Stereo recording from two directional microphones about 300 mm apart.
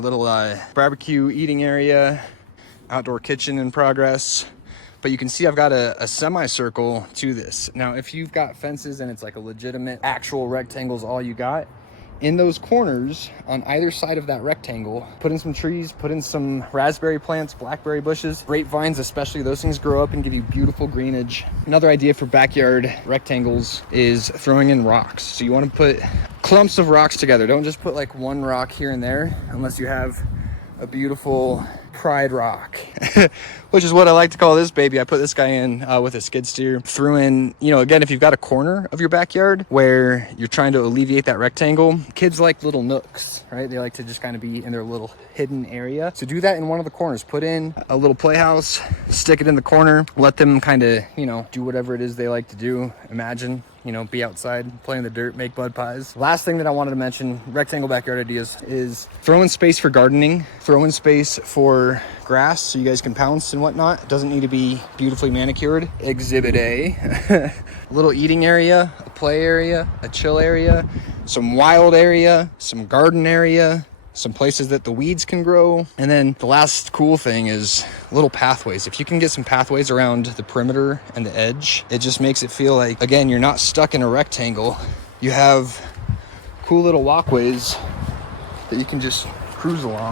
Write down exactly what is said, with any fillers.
Little uh, barbecue eating area, outdoor kitchen in progress. But you can see I've got a, a semicircle to this. Now, if you've got fences and it's like a legitimate actual rectangle's all you got, in those corners on either side of that rectangle, put in some trees, put in some raspberry plants, blackberry bushes, grapevines especially. Those things grow up and give you beautiful greenage. Another idea for backyard rectangles is throwing in rocks. So you want to put clumps of rocks together. Don't just put like one rock here and there unless you have a beautiful pride rock, which is what I like to call this baby. I put this guy in uh, with a skid steer, threw in, you know, again, if you've got a corner of your backyard where you're trying to alleviate that rectangle, kids like little nooks, right? They like to just kind of be in their little hidden area. So do that in one of the corners. Put in a little playhouse, stick it in the corner, let them kind of, you know, do whatever it is they like to do. Imagine, you know, be outside, play in the dirt, make bud pies. Last thing that I wanted to mention, rectangle backyard ideas, is throw in space for gardening, throw in space for grass so you guys can pounce and whatnot. It doesn't need to be beautifully manicured. Exhibit A. A little eating area, a play area, a chill area, some wild area, some garden area, some places that the weeds can grow. And then the last cool thing is little pathways. If you can get some pathways around the perimeter and the edge, it just makes it feel like, again, you're not stuck in a rectangle. You have cool little walkways that you can just cruise along.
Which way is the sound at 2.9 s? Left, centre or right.
Centre.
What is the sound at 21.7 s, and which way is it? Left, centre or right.
Speech, left.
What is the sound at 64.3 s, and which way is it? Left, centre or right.
Speech, left.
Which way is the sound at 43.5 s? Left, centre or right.
Centre.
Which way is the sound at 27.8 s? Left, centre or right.
Centre.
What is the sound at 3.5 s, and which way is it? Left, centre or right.
Speech, left.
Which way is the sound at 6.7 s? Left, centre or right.
Left.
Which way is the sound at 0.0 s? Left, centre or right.
Left.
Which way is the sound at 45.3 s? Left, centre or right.
Centre.